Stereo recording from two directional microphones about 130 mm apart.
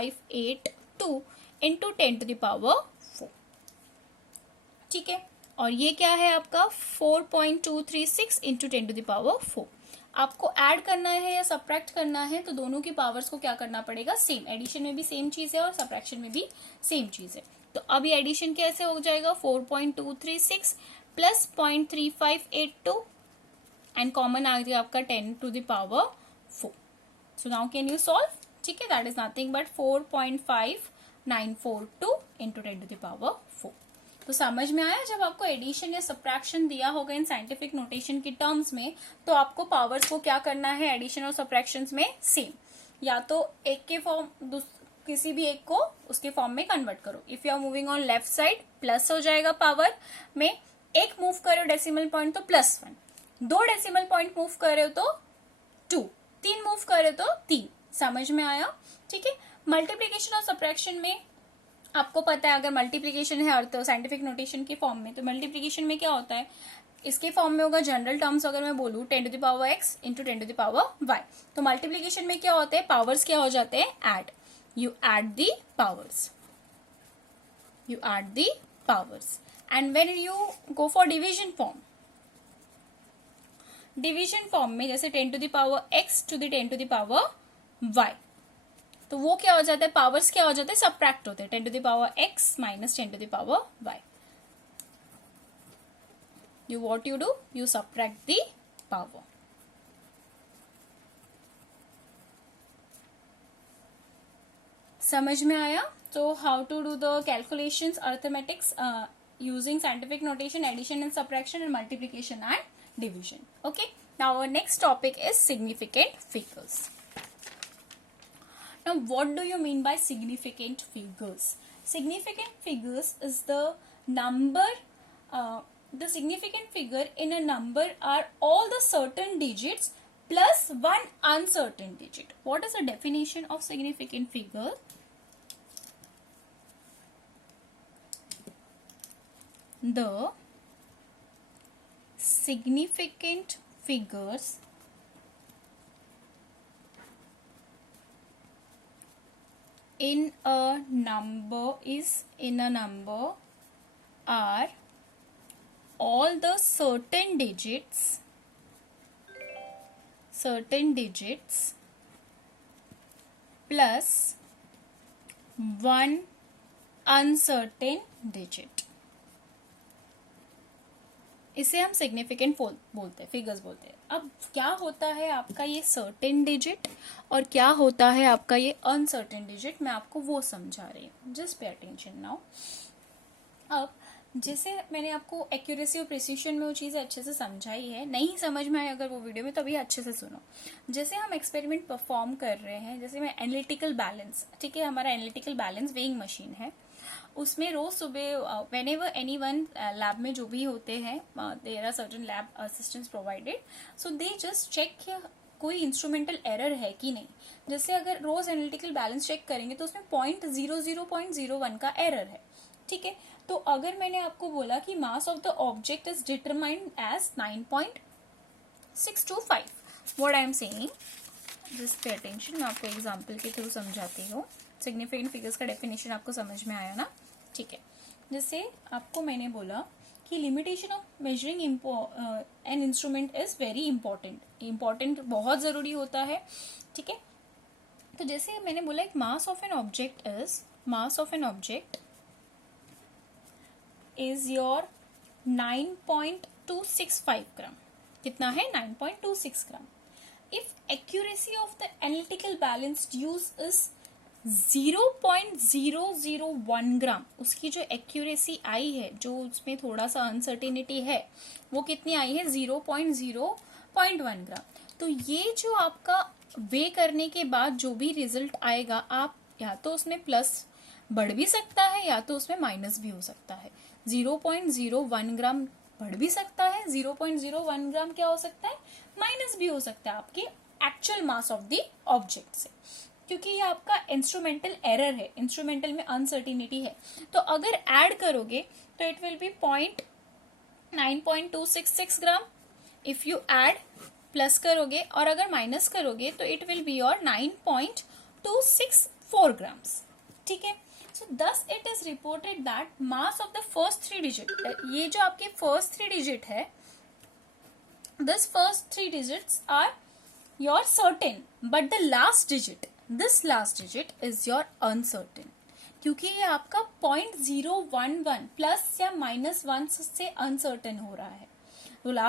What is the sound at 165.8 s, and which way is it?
A woman's voice, 90° left.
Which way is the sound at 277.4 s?
50° left (ahead or behind).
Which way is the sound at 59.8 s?
20° left (ahead or behind).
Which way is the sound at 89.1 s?
35° left (ahead or behind).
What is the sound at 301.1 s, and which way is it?
A woman's voice, 45° left (ahead or behind).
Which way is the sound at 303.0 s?
20° left (ahead or behind).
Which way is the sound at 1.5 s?
50° left (ahead or behind).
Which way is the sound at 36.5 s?
5° left (ahead or behind).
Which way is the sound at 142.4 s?
90° left.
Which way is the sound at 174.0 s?
50° left (ahead or behind).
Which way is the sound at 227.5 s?
35° left (ahead or behind).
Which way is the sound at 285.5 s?
50° left (ahead or behind).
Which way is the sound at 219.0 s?
30° left (ahead or behind).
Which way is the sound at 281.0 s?
25° left (ahead or behind).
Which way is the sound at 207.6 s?
35° left (ahead or behind).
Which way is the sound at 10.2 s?
45° left (ahead or behind).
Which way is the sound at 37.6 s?
55° left (ahead or behind).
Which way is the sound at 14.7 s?
45° left (ahead or behind).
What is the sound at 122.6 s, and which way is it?
A woman's voice, 50° left (ahead or behind).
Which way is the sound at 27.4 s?
50° left (ahead or behind).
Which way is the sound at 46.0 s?
20° left (ahead or behind).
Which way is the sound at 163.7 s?
90° left.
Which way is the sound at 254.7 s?
50° left (ahead or behind).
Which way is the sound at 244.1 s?
60° left (ahead or behind).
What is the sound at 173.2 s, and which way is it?
A woman's voice, 40° left (ahead or behind).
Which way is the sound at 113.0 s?
45° left (ahead or behind).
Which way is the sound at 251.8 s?
50° left (ahead or behind).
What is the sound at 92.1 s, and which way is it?
A woman's voice, 50° left (ahead or behind).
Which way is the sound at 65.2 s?
60° left (ahead or behind).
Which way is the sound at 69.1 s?
30° left (ahead or behind).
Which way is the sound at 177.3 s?
90° left.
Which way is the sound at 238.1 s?
60° left (ahead or behind).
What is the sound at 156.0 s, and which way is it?
Speech, 90° left.